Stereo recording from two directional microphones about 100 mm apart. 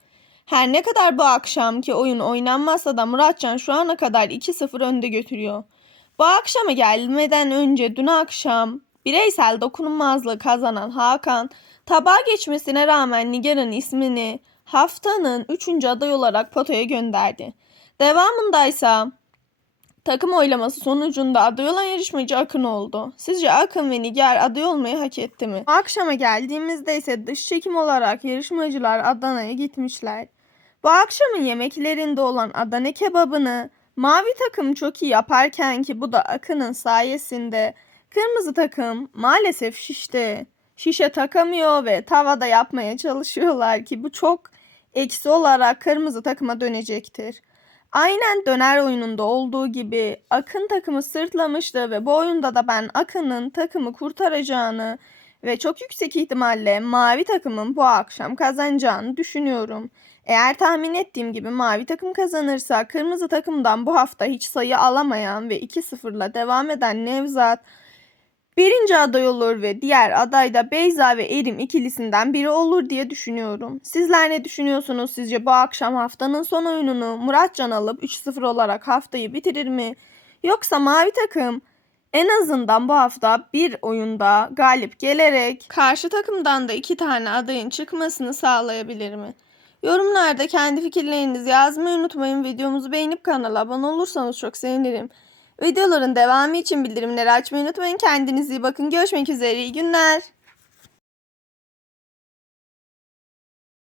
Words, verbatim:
Her ne kadar bu akşamki oyun oynanmazsa da Muratcan şu ana kadar iki sıfır önde götürüyor. Bu akşama gelmeden önce dün akşam bireysel dokunulmazlığı kazanan Hakan, tabağa geçmesine rağmen Nigar'ın ismini haftanın üçüncü aday olarak potaya gönderdi. Devamındaysa takım oylaması sonucunda aday olan yarışmacı Akın oldu. Sizce Akın ve Nigar aday olmayı hak etti mi? Bu akşama geldiğimizde ise dış çekim olarak yarışmacılar Adana'ya gitmişler. Bu akşamın yemeklerinde olan Adana kebabını mavi takım çok iyi yaparken ki bu da Akın'ın sayesinde kırmızı takım maalesef şişti. Şişe takamıyor ve tavada yapmaya çalışıyorlar ki bu çok eksi olarak kırmızı takıma dönecektir. Aynen döner oyununda olduğu gibi Akın takımı sırtlamıştı ve bu oyunda da ben Akın'ın takımı kurtaracağını ve çok yüksek ihtimalle mavi takımın bu akşam kazanacağını düşünüyorum. Eğer tahmin ettiğim gibi mavi takım kazanırsa kırmızı takımdan bu hafta hiç sayı alamayan ve iki sıfırla devam eden Nevzat birinci aday olur ve diğer aday da Beyza ve Erim ikilisinden biri olur diye düşünüyorum. Sizler ne düşünüyorsunuz? Sizce bu akşam haftanın son oyununu Muratcan alıp üç sıfır olarak haftayı bitirir mi? Yoksa mavi takım en azından bu hafta bir oyunda galip gelerek karşı takımdan da iki tane adayın çıkmasını sağlayabilir mi? Yorumlarda kendi fikirlerinizi yazmayı unutmayın. Videomuzu beğenip kanala abone olursanız çok sevinirim. Videoların devamı için bildirimleri açmayı unutmayın. Kendinize iyi bakın. Görüşmek üzere. İyi günler.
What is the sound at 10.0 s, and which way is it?
A woman's voice, 55° left (ahead or behind).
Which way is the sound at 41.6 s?
15° left (ahead or behind).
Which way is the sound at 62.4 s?
20° left (ahead or behind).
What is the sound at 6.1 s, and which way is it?
A woman's voice, 55° left (ahead or behind).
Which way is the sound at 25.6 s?
20° left (ahead or behind).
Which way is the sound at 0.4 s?
65° left (ahead or behind).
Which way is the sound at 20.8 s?
45° left (ahead or behind).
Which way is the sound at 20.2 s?
40° left (ahead or behind).